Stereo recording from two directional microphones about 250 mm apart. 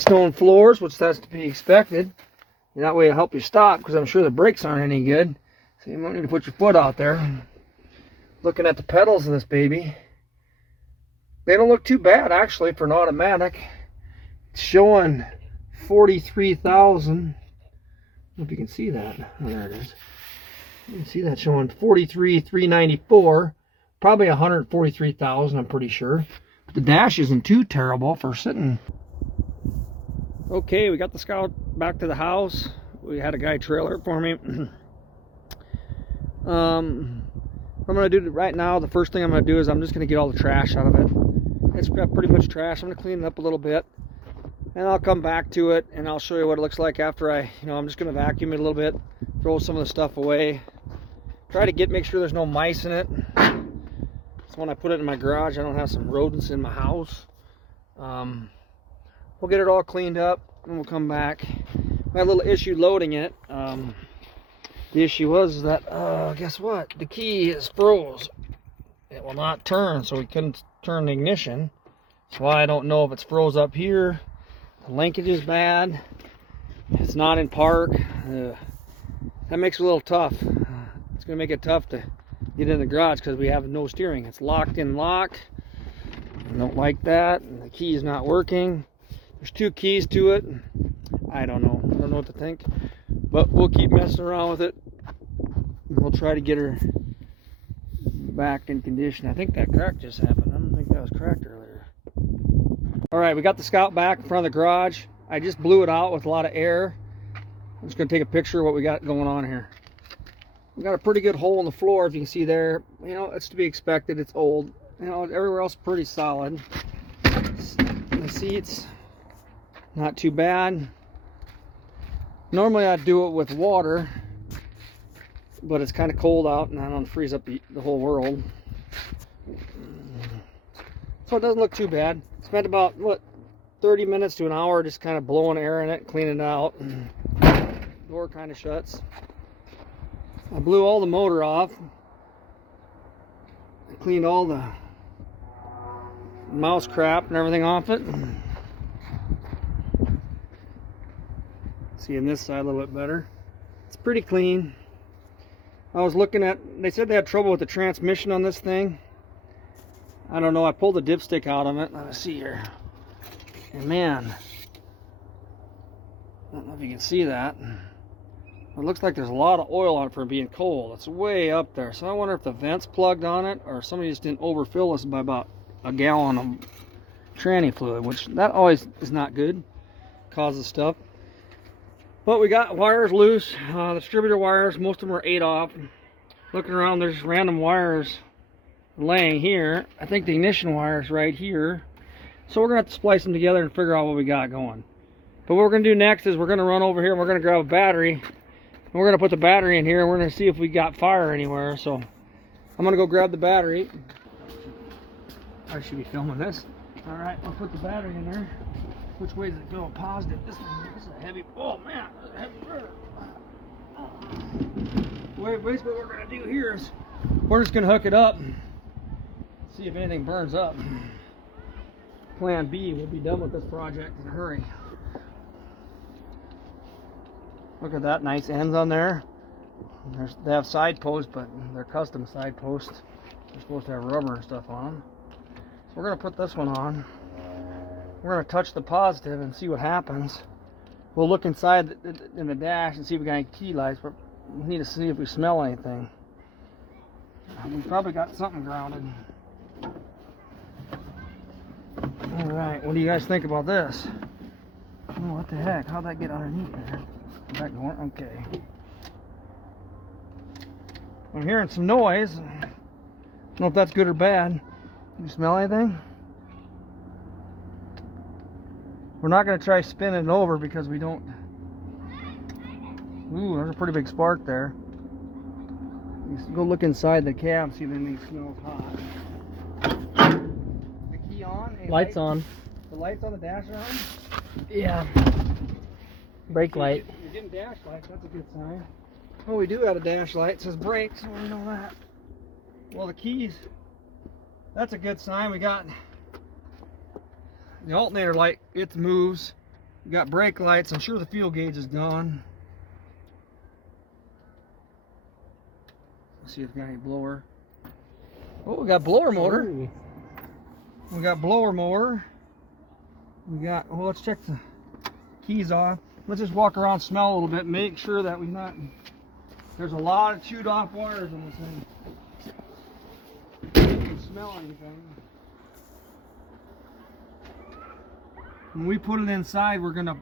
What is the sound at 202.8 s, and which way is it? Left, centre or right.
Speech, centre.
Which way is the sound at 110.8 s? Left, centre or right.
Centre.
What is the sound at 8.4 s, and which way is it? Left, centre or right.
Speech, centre.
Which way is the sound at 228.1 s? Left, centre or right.
Centre.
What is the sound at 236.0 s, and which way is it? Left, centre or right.
Speech, centre.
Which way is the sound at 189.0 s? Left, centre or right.
Centre.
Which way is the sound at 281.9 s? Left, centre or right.
Centre.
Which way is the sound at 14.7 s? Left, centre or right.
Centre.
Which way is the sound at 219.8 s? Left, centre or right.
Right.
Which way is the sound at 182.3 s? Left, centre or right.
Centre.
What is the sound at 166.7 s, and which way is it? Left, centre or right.
Speech, centre.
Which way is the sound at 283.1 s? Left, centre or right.
Left.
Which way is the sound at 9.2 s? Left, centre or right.
Centre.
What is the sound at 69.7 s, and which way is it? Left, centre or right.
Speech, centre.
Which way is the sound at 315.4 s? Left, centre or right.
Right.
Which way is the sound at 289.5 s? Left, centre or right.
Right.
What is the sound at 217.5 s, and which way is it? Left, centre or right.
Speech, right.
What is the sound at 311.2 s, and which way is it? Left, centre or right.
Speech, right.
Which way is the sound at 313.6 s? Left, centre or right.
Right.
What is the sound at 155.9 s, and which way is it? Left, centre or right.
Speech, centre.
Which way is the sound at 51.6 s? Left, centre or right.
Centre.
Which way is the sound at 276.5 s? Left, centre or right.
Left.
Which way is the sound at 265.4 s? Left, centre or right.
Centre.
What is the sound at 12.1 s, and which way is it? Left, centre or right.
Speech, centre.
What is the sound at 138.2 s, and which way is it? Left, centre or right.
Speech, centre.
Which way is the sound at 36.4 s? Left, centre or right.
Centre.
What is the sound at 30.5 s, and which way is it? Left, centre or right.
Speech, centre.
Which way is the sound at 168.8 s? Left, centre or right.
Centre.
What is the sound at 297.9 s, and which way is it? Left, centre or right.
Speech, right.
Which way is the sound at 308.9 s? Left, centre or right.
Right.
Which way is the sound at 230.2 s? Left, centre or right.
Centre.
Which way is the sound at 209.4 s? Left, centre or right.
Centre.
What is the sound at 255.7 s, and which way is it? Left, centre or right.
Speech, centre.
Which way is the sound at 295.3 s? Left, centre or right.
Right.